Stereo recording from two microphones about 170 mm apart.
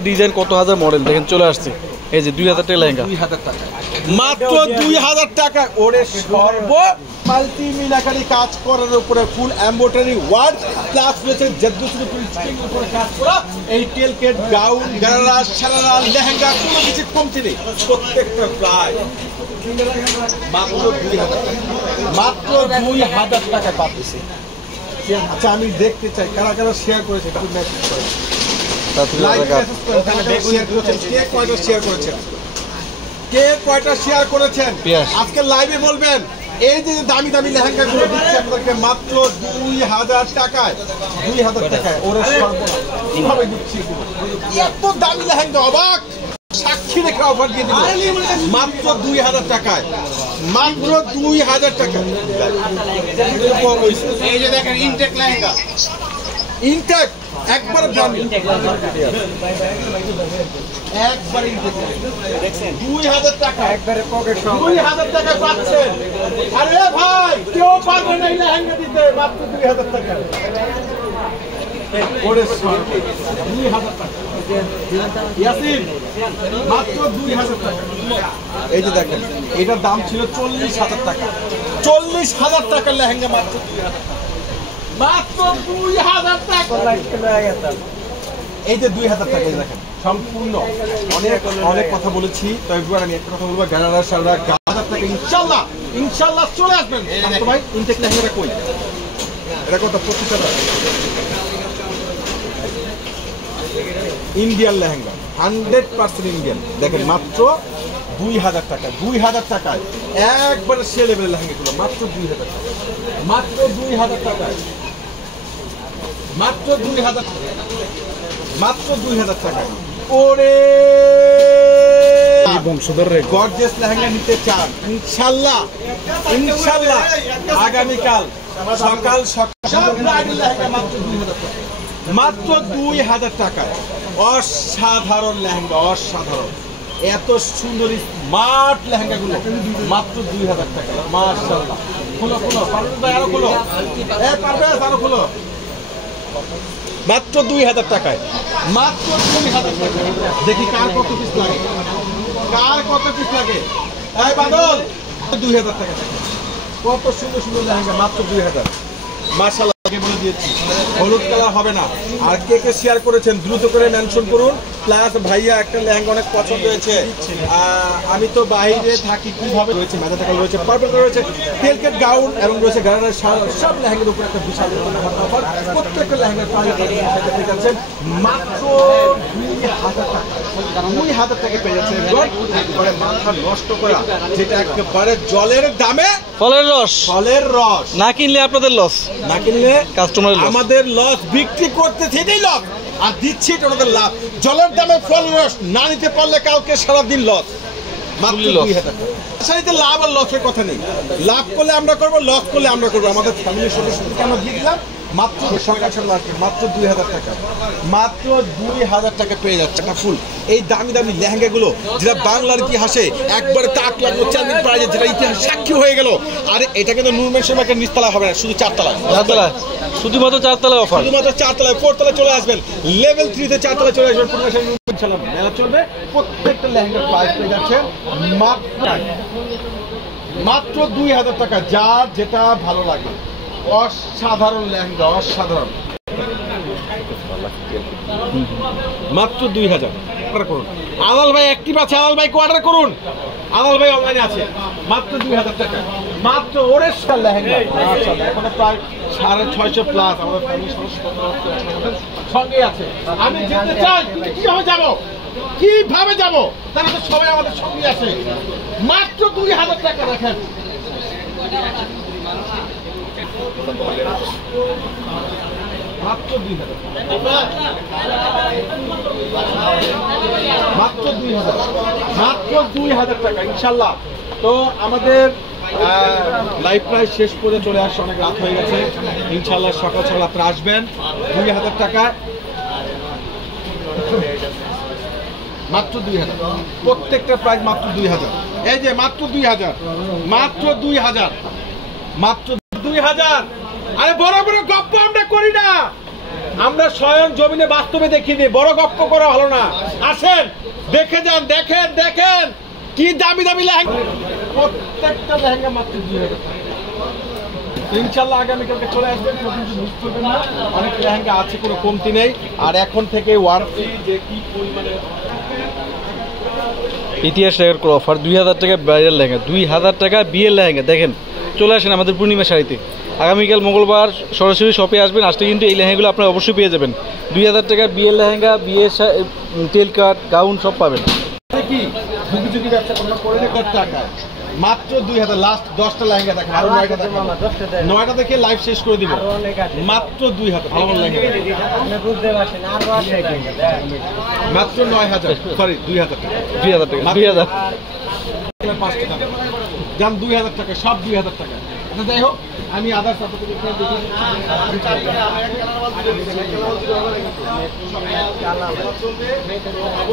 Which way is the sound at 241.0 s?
40° left (ahead or behind).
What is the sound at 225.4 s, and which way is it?
Speech, 85° right.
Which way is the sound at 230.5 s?
45° left (ahead or behind).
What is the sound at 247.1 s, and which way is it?
Speech, 20° left (ahead or behind).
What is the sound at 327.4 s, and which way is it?
A man's voice, 20° right (ahead or behind).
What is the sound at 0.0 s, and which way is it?
Speech, 15° right (ahead or behind).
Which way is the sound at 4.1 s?
50° right (ahead or behind).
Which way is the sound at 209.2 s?
60° right (ahead or behind).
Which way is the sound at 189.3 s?
50° left (ahead or behind).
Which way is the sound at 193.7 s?
60° left (ahead or behind).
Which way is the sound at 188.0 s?
10° right (ahead or behind).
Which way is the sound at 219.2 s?
10° right (ahead or behind).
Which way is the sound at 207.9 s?
50° right (ahead or behind).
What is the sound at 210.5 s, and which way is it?
Speech, 80° right.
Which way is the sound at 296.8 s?
40° left (ahead or behind).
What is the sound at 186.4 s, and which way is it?
A man's voice, 5° right (ahead or behind).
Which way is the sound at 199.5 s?
45° left (ahead or behind).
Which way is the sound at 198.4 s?
Centre (ahead or behind).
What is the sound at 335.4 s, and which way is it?
Speech, 50° left (ahead or behind).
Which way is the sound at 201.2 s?
55° left (ahead or behind).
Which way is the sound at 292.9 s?
45° left (ahead or behind).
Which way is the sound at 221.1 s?
70° right (ahead or behind).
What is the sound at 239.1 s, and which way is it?
A man's voice, 40° left (ahead or behind).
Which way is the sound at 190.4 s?
60° left (ahead or behind).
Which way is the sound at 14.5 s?
50° left (ahead or behind).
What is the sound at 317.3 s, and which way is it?
Speech, 15° right (ahead or behind).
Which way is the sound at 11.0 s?
50° left (ahead or behind).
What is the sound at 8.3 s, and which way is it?
Speech, 30° left (ahead or behind).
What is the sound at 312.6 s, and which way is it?
Speech, 25° left (ahead or behind).